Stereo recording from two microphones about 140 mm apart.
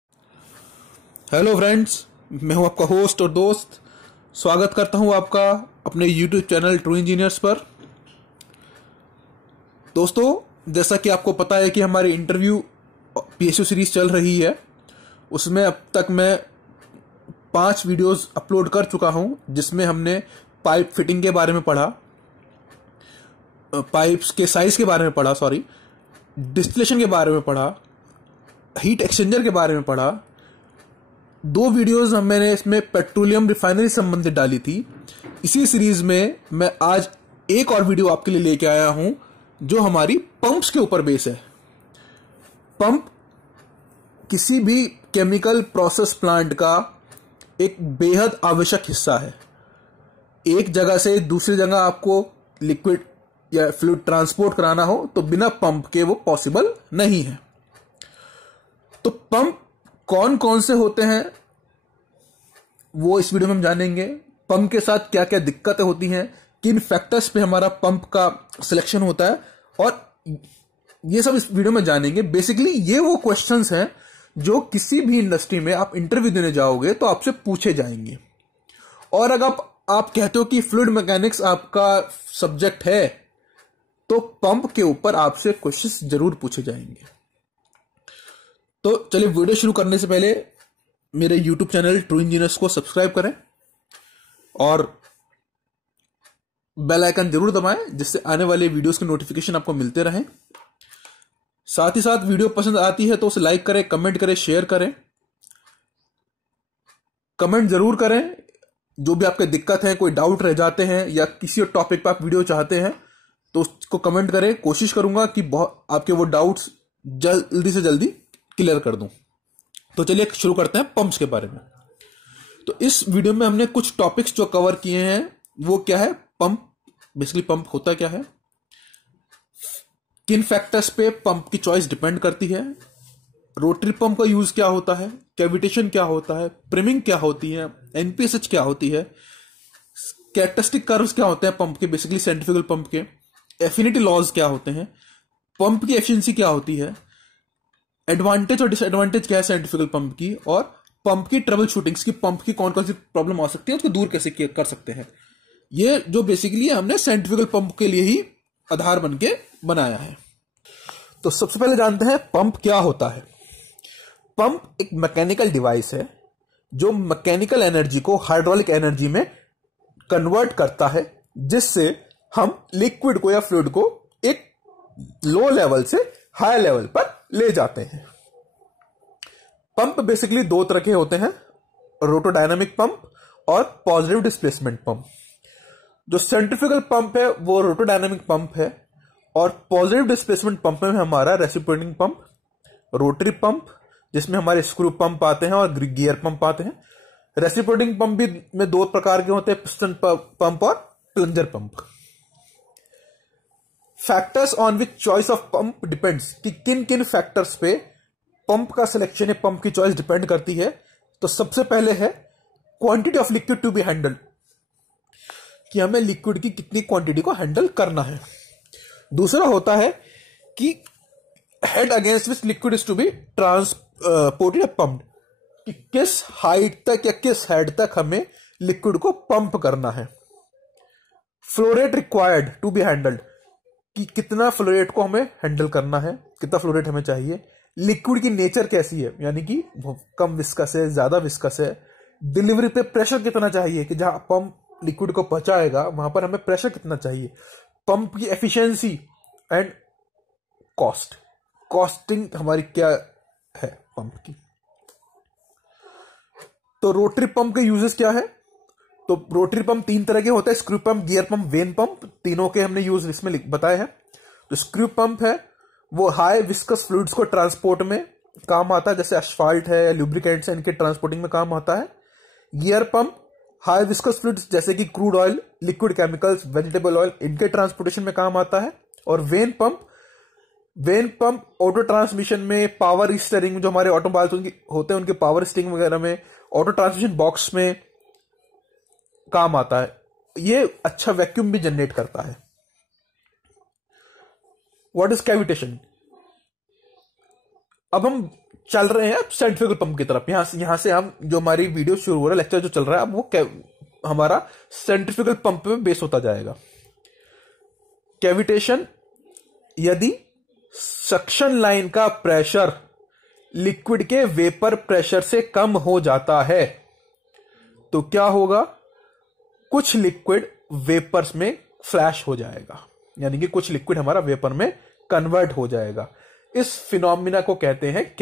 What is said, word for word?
Hello friends, मैं हूं आपका होस्ट और दोस्त। स्वागत करता हूं आपका अपने यूट्यूब चैनल ट्रू इंजीनियर्स पर। दोस्तों, जैसा कि आपको पता है कि हमारी इंटरव्यू पीएसयू सीरीज चल रही है, उसमें अब तक मैं पांच वीडियोस अपलोड कर चुका हूं, जिसमें हमने पाइप फिटिंग के बारे में पढ़ा, पाइप्स के साइज के बारे में पढ़ा, सॉरी डिस्टिलेशन के बारे में पढ़ा, हीट एक्सचेंजर के बारे में पढ़ा। दो वीडियोस हम मैंने इसमें पेट्रोलियम रिफाइनरी संबंधित डाली थी। इसी सीरीज में मैं आज एक और वीडियो आपके लिए लेके आया हूं, जो हमारी पंप्स के ऊपर बेस है। पंप किसी भी केमिकल प्रोसेस प्लांट का एक बेहद आवश्यक हिस्सा है। एक जगह से दूसरी जगह आपको लिक्विड या फ्लूइड ट्रांसपोर्ट कराना हो तो बिना पंप के वो पॉसिबल नहीं है। तो पंप कौन कौन से होते हैं वो इस वीडियो में हम जानेंगे। पंप के साथ क्या क्या दिक्कतें होती हैं, किन फैक्टर्स पे हमारा पंप का सिलेक्शन होता है, और ये सब इस वीडियो में जानेंगे। बेसिकली ये वो क्वेश्चंस हैं जो किसी भी इंडस्ट्री में आप इंटरव्यू देने जाओगे तो आपसे पूछे जाएंगे। और अगर आप, आप कहते हो कि फ्लूइड मैकेनिक्स आपका सब्जेक्ट है, तो पंप के ऊपर आपसे क्वेश्चंस जरूर पूछे जाएंगे। तो चलिए, वीडियो शुरू करने से पहले मेरे यूट्यूब चैनल ट्रू इंजीनियर्स को सब्सक्राइब करें और बेल आइकन जरूर दबाएं, जिससे आने वाले वीडियोस के नोटिफिकेशन आपको मिलते रहें। साथ ही साथ वीडियो पसंद आती है तो उसे लाइक करें, कमेंट करें, शेयर करें। कमेंट जरूर करें, जो भी आपके दिक्कत है, कोई डाउट रह जाते हैं या किसी और टॉपिक पर आप वीडियो चाहते हैं तो उसको कमेंट करें। कोशिश करूंगा कि बहुत आपके वो डाउट्स जल्दी से जल्दी क्लियर कर दूं। तो चलिए शुरू करते हैं पंप्स के बारे में। तो इस वीडियो में हमने कुछ टॉपिक्स जो कवर किए हैं वो क्या है, पंप, बेसिकली पंप होता क्या है, किन फैक्टर्स पे पंप की चॉइस डिपेंड करती है, रोटरी पंप का यूज क्या होता है, कैविटेशन क्या होता है, प्रिमिंग क्या होती है, एनपीएसएच क्या होती है, कैरेक्टरिस्टिक कर्व्स क्या होते हैं पंप के, बेसिकली सेंट्रीफ्यूगल पंप के, एफिनिटी लॉज क्या होते हैं, पंप की एफिशिएंसी क्या होती है, एडवांटेज और डिसएडवांटेज क्या है सेंट्रीफ्यूगल पंप की, और पंप की ट्रबल शूटिंग्स की, पंप की कौन कौन सी प्रॉब्लम आ सकती है, उसको दूर कैसे कर सकते हैं। ये जो बेसिकली हमने सेंट्रीफ्यूगल पंप के लिए ही आधार बन के बनाया है। तो सबसे पहले जानते हैं पंप क्या होता है। पंप एक मैकेनिकल डिवाइस है जो मैकेनिकल एनर्जी को हाइड्रोलिक एनर्जी में कन्वर्ट करता है, जिससे हम लिक्विड को या फ्लूइड को एक लो लेवल से हाई लेवल पर ले जाते हैं। पंप बेसिकली दो तरह के होते हैं, रोटोडायनामिक पंप और पॉजिटिव डिस्प्लेसमेंट पंप। जो सेंट्रीफ्यूगल पंप है वो रोटोडायनामिक पंप है और पॉजिटिव डिस्प्लेसमेंट पंप में हमारा रेसिप्रोकेटिंग पंप, रोटरी पंप जिसमें हमारे स्क्रू पंप आते हैं और गियर पंप आते हैं। रेसिप्रोकेटिंग पंप भी में दो प्रकार के होते हैं, पिस्टन पंप और plunger pump. Factors on which choice of pump depends, कि किन किन फैक्टर्स पे पंप का सिलेक्शन या पंप की चॉइस डिपेंड करती है। तो सबसे पहले है quantity of liquid to be handled, कि हमें लिक्विड की कितनी क्वांटिटी को हैंडल करना है। दूसरा होता है कि head against which liquid is to be transported या पंप्ड, कि किस हाइट तक या किस हेड तक हमें लिक्विड को पंप करना है। Flow rate required to be handled, कि कितना फ्लो रेट को हमें हैंडल करना है, कितना फ्लो रेट हमें चाहिए। लिक्विड की नेचर कैसी है, यानी कि कम विस्कस है, ज्यादा विस्कस है। डिलीवरी पे प्रेशर कितना चाहिए, कि जहां पंप लिक्विड को पहुंचाएगा वहां पर हमें प्रेशर कितना चाहिए। पंप की एफिशिएंसी एंड कॉस्ट, कॉस्टिंग हमारी क्या है पंप की। तो रोटरी पंप के यूजेस क्या है, तो रोटरी पंप तीन तरह के होते हैं, screw pump, gear pump, when pump. तीनों के हमने यूज इसमें बताए हैं। तो स्क्रू पंप है वो हाई विस्कस फ्लूइड्स को ट्रांसपोर्ट में काम आता है, जैसे एस्फाल्ट है या लुब्रिकेंट्स है, इनके ट्रांसपोर्टिंग में काम आता है। Gear pump high viscous fluids जैसे कि crude oil, liquid chemicals, vegetable oil, इनके ट्रांसपोर्टेशन में काम आता है। और when pump, when pump auto transmission में, पावर स्टीयरिंग जो हमारे ऑटोमोबाइल्स होते हैं उनके पावर स्टीयरिंग वगैरह में, ऑटो ट्रांसमिशन बॉक्स में काम आता है। ये अच्छा वैक्यूम भी जनरेट करता है। What is cavitation. अब हम चल रहे हैं सेंट्रीफ्यूगल पंप की तरफ। यहां से यहां से हम जो हमारी वीडियो शुरू हो रहा है, लेक्चर जो चल रहा है, अब वो हमारा सेंट्रीफ्यूगल पंप पे बेस होता जाएगा। कैविटेशन, यदि सक्शन लाइन का प्रेशर लिक्विड के वेपर प्रेशर से कम हो जाता है तो क्या होगा, कुछ लिक्विड वेपर्स में फ्लैश हो जाएगा, यानी कि कुछ लिक्विड हमारा वेपर में कन्वर्ट हो जाएगा। इस फिनोमिना को कहते हैं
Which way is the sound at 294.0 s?
20° left (ahead or behind).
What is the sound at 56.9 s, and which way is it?
Speech, 35° left (ahead or behind).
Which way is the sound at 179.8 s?
20° left (ahead or behind).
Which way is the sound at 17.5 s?
35° left (ahead or behind).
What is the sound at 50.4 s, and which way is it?
Speech, 35° left (ahead or behind).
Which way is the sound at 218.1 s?
25° left (ahead or behind).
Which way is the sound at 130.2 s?
35° left (ahead or behind).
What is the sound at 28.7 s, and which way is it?
Speech, 40° left (ahead or behind).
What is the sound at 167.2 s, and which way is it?
Speech, 35° left (ahead or behind).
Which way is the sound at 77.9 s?
30° left (ahead or behind).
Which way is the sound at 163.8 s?
30° left (ahead or behind).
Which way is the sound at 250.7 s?
15° left (ahead or behind).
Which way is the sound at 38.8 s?
55° left (ahead or behind).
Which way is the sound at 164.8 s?
30° left (ahead or behind).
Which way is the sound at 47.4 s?
30° left (ahead or behind).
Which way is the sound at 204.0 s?
25° left (ahead or behind).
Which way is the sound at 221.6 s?
35° left (ahead or behind).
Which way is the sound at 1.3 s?
60° left (ahead or behind).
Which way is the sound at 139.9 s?
40° left (ahead or behind).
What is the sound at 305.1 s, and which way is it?
Speech, 5° left (ahead or behind).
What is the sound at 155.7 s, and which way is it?
Speech, 40° left (ahead or behind).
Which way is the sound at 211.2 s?
25° left (ahead or behind).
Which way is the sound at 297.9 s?
15° left (ahead or behind).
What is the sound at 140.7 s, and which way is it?
Speech, 35° left (ahead or behind).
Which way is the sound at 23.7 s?
40° left (ahead or behind).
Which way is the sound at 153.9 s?
85° left.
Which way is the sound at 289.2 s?
15° left (ahead or behind).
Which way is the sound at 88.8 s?
40° left (ahead or behind).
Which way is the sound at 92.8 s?
30° left (ahead or behind).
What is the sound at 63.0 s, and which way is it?
Speech, 25° left (ahead or behind).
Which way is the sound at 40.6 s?
30° left (ahead or behind).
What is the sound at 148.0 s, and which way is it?
Speech, 45° left (ahead or behind).